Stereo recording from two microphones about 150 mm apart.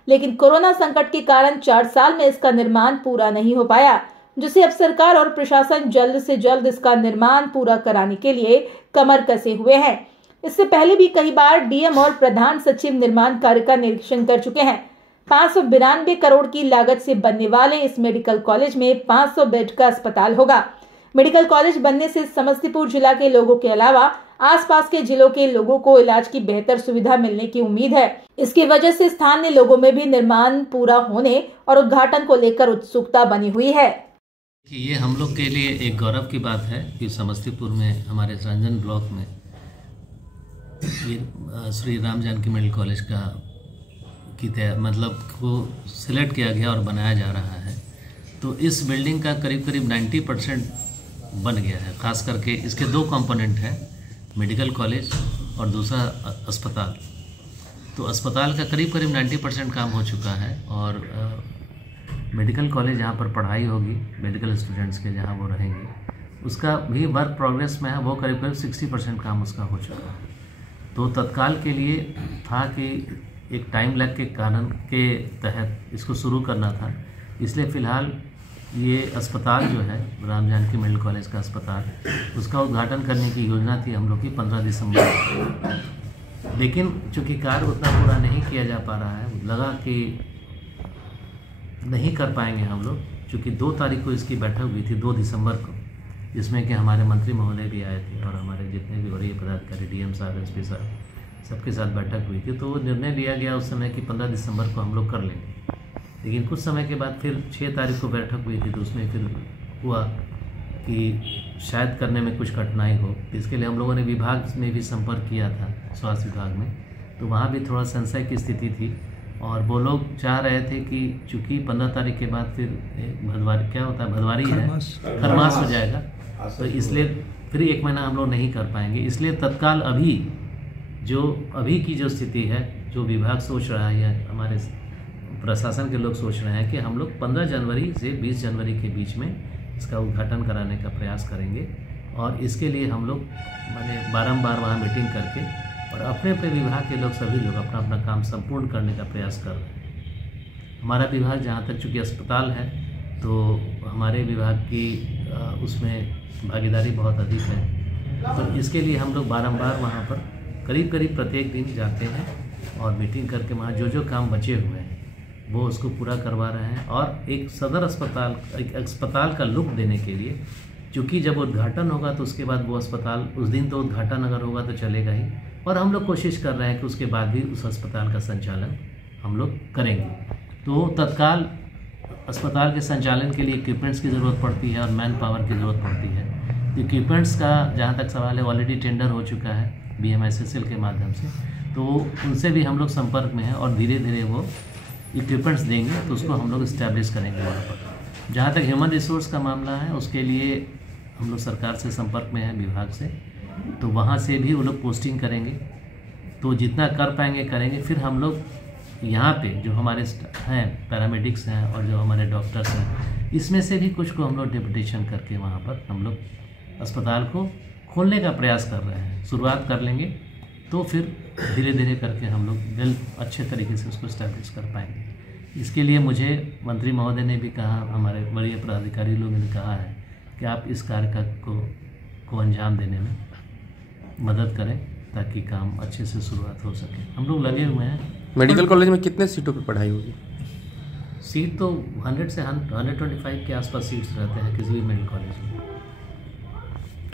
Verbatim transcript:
लेकिन कोरोना संकट के कारण चार साल में इसका निर्माण पूरा नहीं हो पाया, जिसे अब सरकार और प्रशासन जल्द से जल्द इसका निर्माण पूरा कराने के लिए कमर कसे हुए हैं। इससे पहले भी कई बार डीएम और प्रधान सचिव निर्माण कार्य का निरीक्षण कर चुके हैं। पाँच सौ बिरानवे करोड़ की लागत से बनने वाले इस मेडिकल कॉलेज में पाँच सौ बेड का अस्पताल होगा। मेडिकल कॉलेज बनने से समस्तीपुर जिला के लोगों के अलावा आसपास के जिलों के लोगों को इलाज की बेहतर सुविधा मिलने की उम्मीद है। इसकी वजह से स्थानीय लोगों में भी निर्माण पूरा होने और उद्घाटन को लेकर उत्सुकता बनी हुई है। ये हम लोग के लिए एक गौरव की बात है कि समस्तीपुर में हमारे रंजन ब्लॉक में ये श्री राम जानकी मेडिकल कॉलेज का की तैयार मतलब को सिलेक्ट किया गया और बनाया जा रहा है। तो इस बिल्डिंग का करीब करीब नब्बे परसेंट बन गया है। खास करके इसके दो कंपोनेंट हैं, मेडिकल कॉलेज और दूसरा अस्पताल। तो अस्पताल का करीब करीब नब्बे परसेंट काम हो चुका है और आ, मेडिकल कॉलेज जहाँ पर पढ़ाई होगी मेडिकल स्टूडेंट्स के जहाँ वो रहेंगे उसका भी वर्क प्रोग्रेस में है, वो करीब करीब साठ परसेंट काम उसका हो चुका है। तो तत्काल के लिए था कि एक टाइम लैग के कारण के तहत इसको शुरू करना था, इसलिए फ़िलहाल ये अस्पताल जो है राम जानकी मेडिकल कॉलेज का अस्पताल, उसका उद्घाटन करने की योजना थी हम लोग की पंद्रह दिसंबर। लेकिन चूँकि कार्य उतना पूरा नहीं किया जा पा रहा है, लगा कि नहीं कर पाएंगे हम लोग, चूँकि दो तारीख को इसकी बैठक हुई थी, दो दिसंबर को, जिसमें कि हमारे मंत्री महोदय भी आए थे और हमारे जितने भी वरीय पदाधिकारी डीएम साहब, एसपी साहब, सबके साथ बैठक हुई थी। तो वो निर्णय लिया गया उस समय कि पंद्रह दिसंबर को हम लोग कर लेंगे। लेकिन कुछ समय के बाद फिर छः तारीख को बैठक हुई थी, तो उसमें फिर हुआ कि शायद करने में कुछ कठिनाई हो। इसके लिए हम लोगों ने विभाग में भी संपर्क किया था, स्वास्थ्य विभाग में, तो वहाँ भी थोड़ा संशय की स्थिति थी और वो लोग चाह रहे थे कि चूँकि पंद्रह तारीख के बाद फिर भदवारी क्या होता है भदवारी है खरमास हो जाएगा, तो इसलिए फिर एक महीना हम लोग नहीं कर पाएंगे। इसलिए तत्काल अभी जो अभी की जो स्थिति है, जो विभाग सोच रहा है या हमारे प्रशासन के लोग सोच रहे हैं कि हम लोग पंद्रह जनवरी से बीस जनवरी के बीच में इसका उद्घाटन कराने का प्रयास करेंगे। और इसके लिए हम लोग माने बारंबार वहाँ मीटिंग करके और अपने अपने विभाग के लोग सभी लोग अपना अपना काम संपूर्ण करने का प्रयास कर रहे हैं। हमारा विभाग जहाँ तक चूँकि अस्पताल है तो हमारे विभाग की उसमें भागीदारी बहुत अधिक है, तो इसके लिए हम लोग बारंबार वहाँ पर करीब करीब प्रत्येक दिन जाते हैं और मीटिंग करके वहाँ जो जो काम बचे हुए हैं वो उसको पूरा करवा रहे हैं। और एक सदर अस्पताल एक अस्पताल का लुक देने के लिए, क्योंकि जब उद्घाटन होगा तो उसके बाद वो अस्पताल उस दिन तो उद्घाटन अगर होगा तो चलेगा ही, और हम लोग कोशिश कर रहे हैं कि उसके बाद भी उस अस्पताल का संचालन हम लोग करेंगे। तो तत्काल अस्पताल के संचालन के लिए इक्विपमेंट्स की ज़रूरत पड़ती है और मैन पावर की ज़रूरत पड़ती है। इक्विपमेंट्स का जहाँ तक सवाल है ऑलरेडी टेंडर हो चुका है B M S S L के माध्यम से, तो उनसे भी हम लोग संपर्क में हैं और धीरे धीरे वो इक्विपमेंट्स देंगे तो उसको हम लोग इस्टेब्लिश करेंगे वहाँ पर। जहाँ तक ह्यूमन रिसोर्स का मामला है उसके लिए हम लोग सरकार से संपर्क में हैं विभाग से, तो वहाँ से भी वो लोग पोस्टिंग करेंगे, तो जितना कर पाएंगे करेंगे। फिर हम लोग यहाँ पे जो हमारे हैं पैरामेडिक्स हैं और जो हमारे डॉक्टर्स हैं, इसमें से भी कुछ को हम लोग डिप्यूटेशन करके वहाँ पर हम लोग अस्पताल को खोलने का प्रयास कर रहे हैं। शुरुआत कर लेंगे तो फिर धीरे धीरे करके हम लोग वेल अच्छे तरीके से उसको इस्टेब्लिश कर पाएंगे। इसके लिए मुझे मंत्री महोदय ने भी कहा, हमारे वरीय पदाधिकारी लोगों ने कहा है कि आप इस कार्य का को को अंजाम देने में मदद करें ताकि काम अच्छे से शुरुआत हो सके। हम लोग लगे हुए हैं। मेडिकल कॉलेज में कितने सीटों पे पढ़ाई होगी? सीट तो हंड्रेड से हंड्रेड ट्वेंटी फाइव के आसपास सीट्स रहते हैं किसी भी मेडिकल कॉलेज में।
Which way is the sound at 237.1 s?
25° left (ahead or behind).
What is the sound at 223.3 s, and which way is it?
Speech, 25° left (ahead or behind).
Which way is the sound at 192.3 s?
25° left (ahead or behind).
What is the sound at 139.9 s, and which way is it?
Speech, 25° left (ahead or behind).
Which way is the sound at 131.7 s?
25° left (ahead or behind).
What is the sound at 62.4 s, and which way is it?
A man's voice, 15° left (ahead or behind).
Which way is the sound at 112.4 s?
25° left (ahead or behind).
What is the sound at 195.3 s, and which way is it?
Speech, 25° left (ahead or behind).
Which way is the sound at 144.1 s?
25° left (ahead or behind).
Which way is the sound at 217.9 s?
30° left (ahead or behind).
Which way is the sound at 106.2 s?
20° left (ahead or behind).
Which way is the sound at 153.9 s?
25° left (ahead or behind).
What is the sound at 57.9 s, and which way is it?
A man's voice, centre (ahead or behind).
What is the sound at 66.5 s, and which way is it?
Speech, 20° left (ahead or behind).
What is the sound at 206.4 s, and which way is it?
Speech, 30° left (ahead or behind).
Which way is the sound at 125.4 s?
25° left (ahead or behind).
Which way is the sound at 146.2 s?
25° left (ahead or behind).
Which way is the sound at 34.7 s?
5° left (ahead or behind).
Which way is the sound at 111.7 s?
25° left (ahead or behind).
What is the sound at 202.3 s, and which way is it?
Speech, 25° left (ahead or behind).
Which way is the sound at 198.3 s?
25° left (ahead or behind).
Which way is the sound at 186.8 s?
30° left (ahead or behind).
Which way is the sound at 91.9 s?
25° left (ahead or behind).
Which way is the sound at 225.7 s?
25° left (ahead or behind).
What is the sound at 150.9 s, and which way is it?
Speech, 25° left (ahead or behind).